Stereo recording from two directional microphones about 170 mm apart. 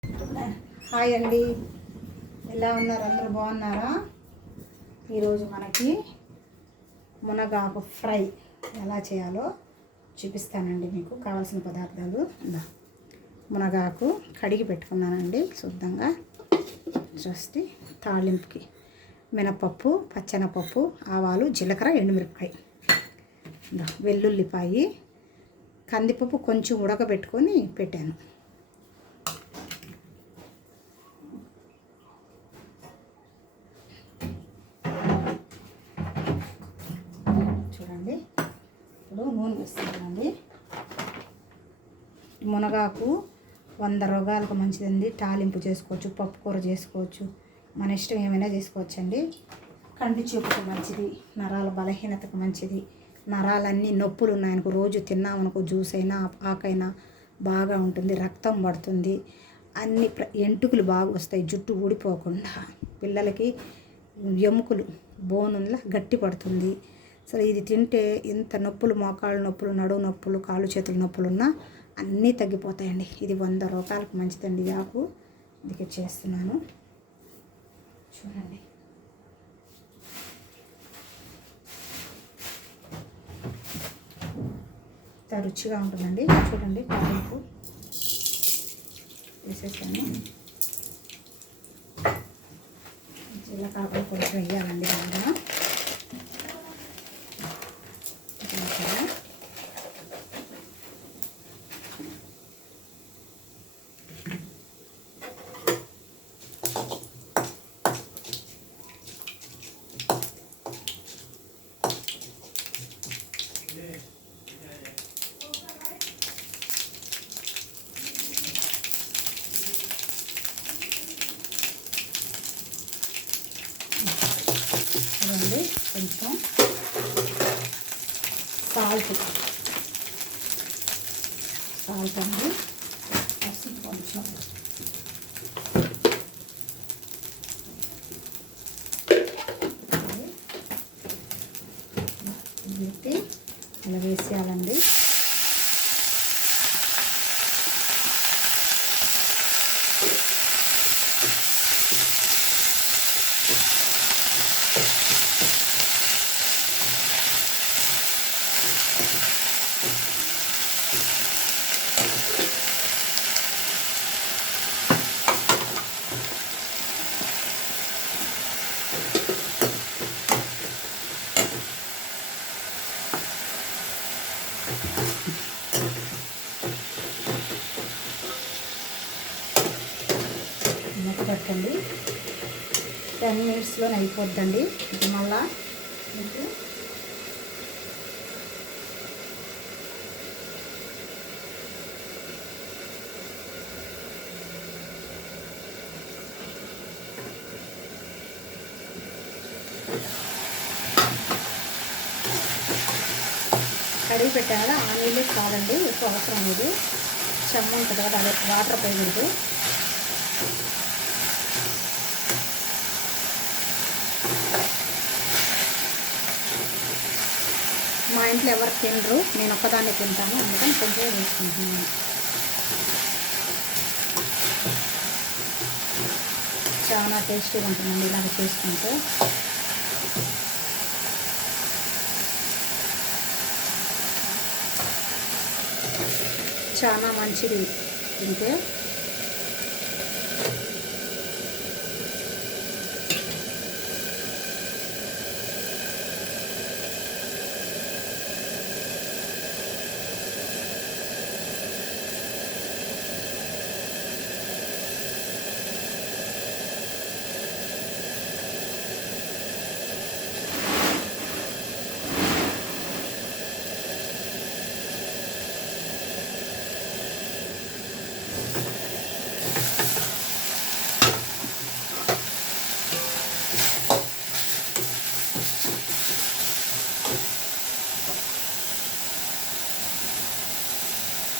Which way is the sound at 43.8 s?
50° left (ahead or behind).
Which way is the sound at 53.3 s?
70° left (ahead or behind).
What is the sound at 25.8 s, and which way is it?
Speech, 60° left (ahead or behind).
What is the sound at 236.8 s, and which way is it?
A woman's voice, 75° left (ahead or behind).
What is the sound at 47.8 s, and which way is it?
Speech, 50° left (ahead or behind).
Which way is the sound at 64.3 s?
70° left (ahead or behind).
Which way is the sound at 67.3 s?
90° left.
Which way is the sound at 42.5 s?
50° left (ahead or behind).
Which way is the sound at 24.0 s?
75° left (ahead or behind).